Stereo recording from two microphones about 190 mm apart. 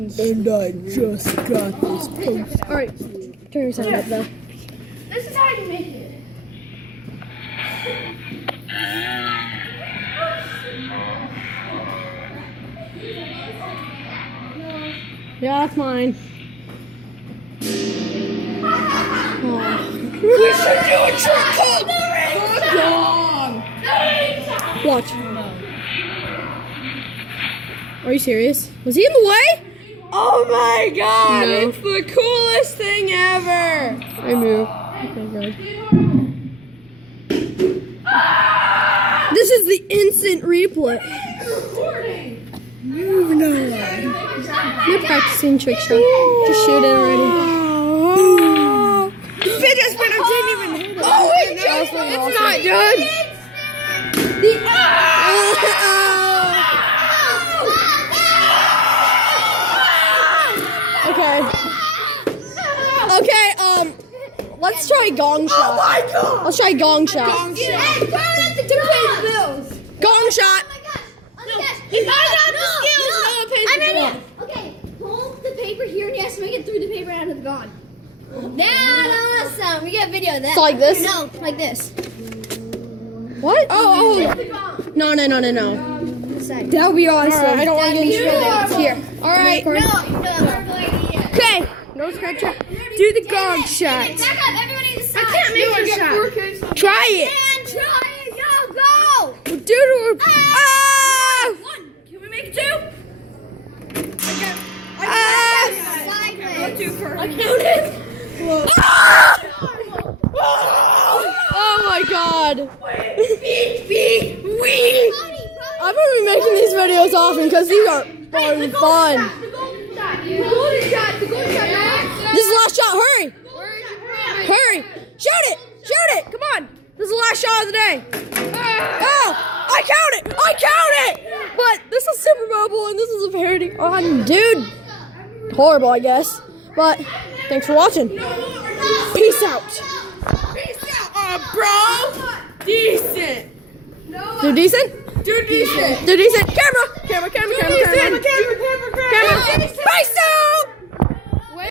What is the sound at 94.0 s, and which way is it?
A child's voice, 20° left (ahead or behind).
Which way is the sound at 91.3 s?
Centre (ahead or behind).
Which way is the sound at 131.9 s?
10° right (ahead or behind).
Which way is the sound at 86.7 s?
25° right (ahead or behind).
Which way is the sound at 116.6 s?
10° right (ahead or behind).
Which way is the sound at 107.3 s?
35° right (ahead or behind).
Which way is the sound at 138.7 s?
10° right (ahead or behind).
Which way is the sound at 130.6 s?
Centre (ahead or behind).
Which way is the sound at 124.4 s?
30° right (ahead or behind).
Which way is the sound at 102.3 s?
Centre (ahead or behind).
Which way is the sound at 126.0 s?
10° right (ahead or behind).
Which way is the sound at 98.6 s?
50° left (ahead or behind).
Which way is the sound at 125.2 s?
25° right (ahead or behind).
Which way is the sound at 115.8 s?
15° right (ahead or behind).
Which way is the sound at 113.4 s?
50° right (ahead or behind).